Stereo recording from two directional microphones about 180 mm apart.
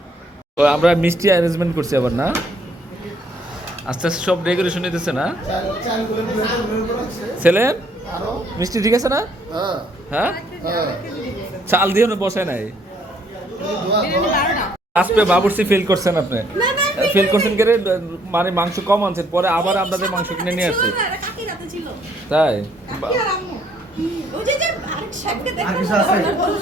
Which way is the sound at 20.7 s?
50° right (ahead or behind).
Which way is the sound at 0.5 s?
5° right (ahead or behind).